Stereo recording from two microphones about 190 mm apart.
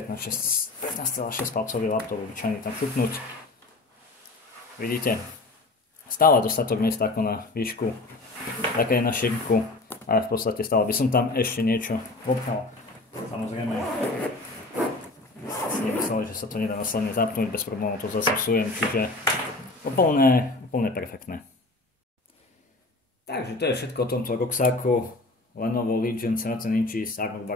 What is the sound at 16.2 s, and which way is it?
Speech, 45° left (ahead or behind).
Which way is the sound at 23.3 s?
60° left (ahead or behind).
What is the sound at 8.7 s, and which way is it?
Speech, 50° left (ahead or behind).